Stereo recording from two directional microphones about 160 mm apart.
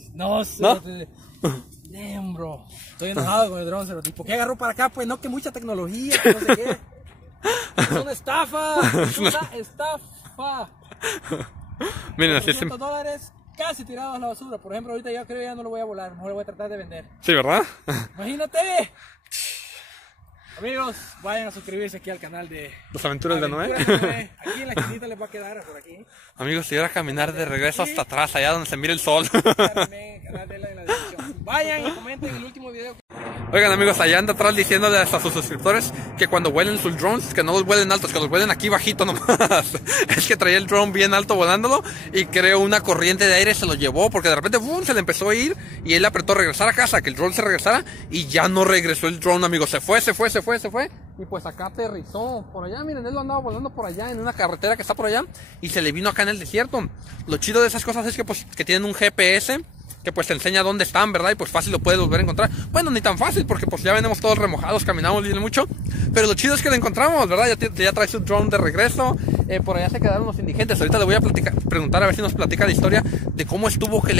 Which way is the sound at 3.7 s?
5° right (ahead or behind).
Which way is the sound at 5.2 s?
20° left (ahead or behind).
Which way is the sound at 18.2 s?
10° right (ahead or behind).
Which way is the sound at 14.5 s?
10° right (ahead or behind).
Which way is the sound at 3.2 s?
15° right (ahead or behind).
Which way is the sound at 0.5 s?
10° right (ahead or behind).